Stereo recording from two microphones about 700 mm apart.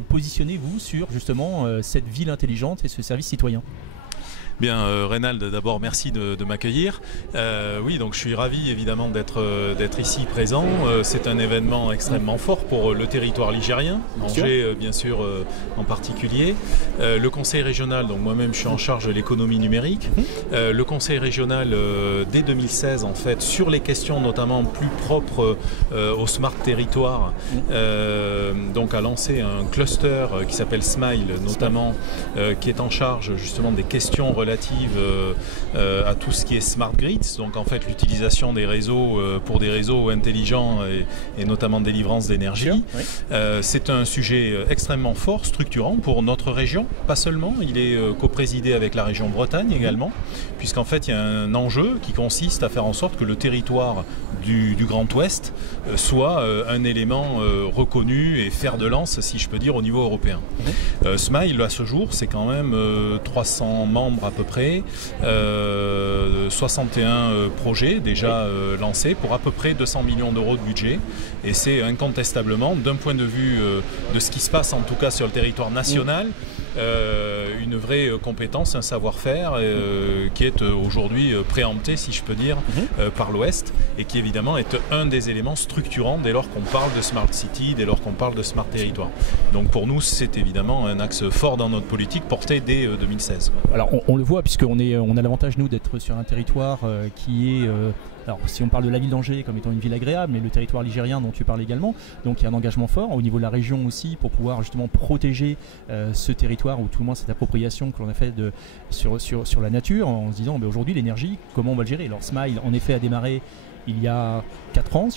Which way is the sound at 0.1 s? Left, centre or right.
Right.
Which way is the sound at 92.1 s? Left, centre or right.
Left.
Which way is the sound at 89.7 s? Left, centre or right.
Left.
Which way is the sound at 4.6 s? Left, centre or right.
Left.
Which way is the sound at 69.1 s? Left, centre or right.
Left.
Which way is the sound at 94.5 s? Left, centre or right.
Right.